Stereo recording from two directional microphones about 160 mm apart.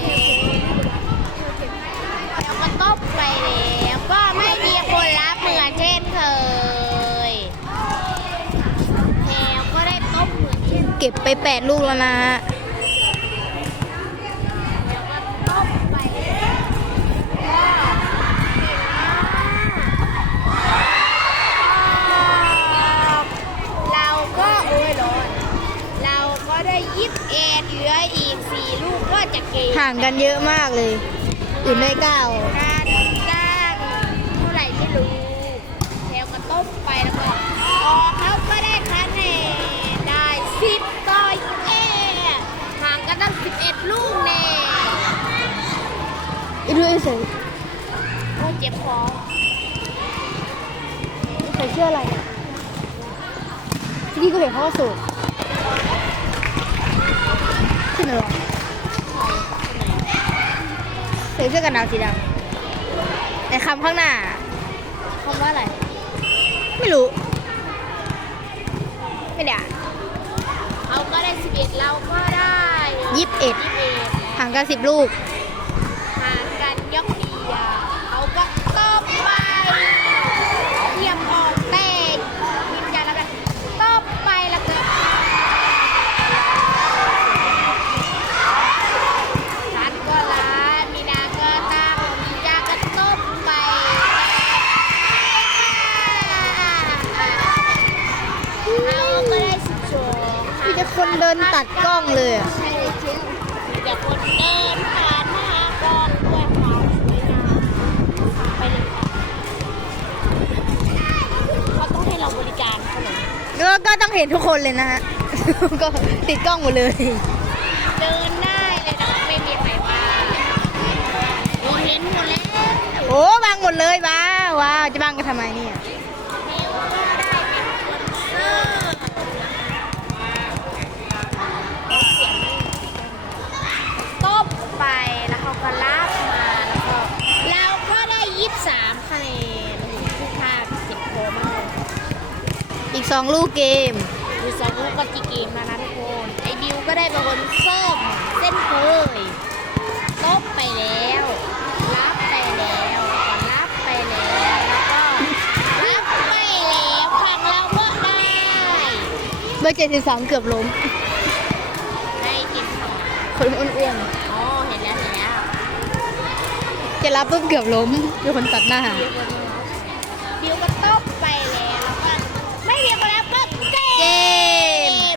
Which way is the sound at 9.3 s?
90° left.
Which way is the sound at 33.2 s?
50° left (ahead or behind).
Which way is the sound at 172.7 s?
50° left (ahead or behind).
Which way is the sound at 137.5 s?
40° left (ahead or behind).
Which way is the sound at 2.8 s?
65° left (ahead or behind).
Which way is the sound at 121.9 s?
90° left.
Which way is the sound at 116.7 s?
15° right (ahead or behind).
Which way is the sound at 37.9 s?
50° left (ahead or behind).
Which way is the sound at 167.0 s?
5° left (ahead or behind).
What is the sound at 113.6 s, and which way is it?
Speech, 5° right (ahead or behind).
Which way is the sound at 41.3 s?
75° left (ahead or behind).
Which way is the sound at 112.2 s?
35° left (ahead or behind).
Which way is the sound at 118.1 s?
45° left (ahead or behind).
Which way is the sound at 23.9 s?
65° left (ahead or behind).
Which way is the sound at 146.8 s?
25° left (ahead or behind).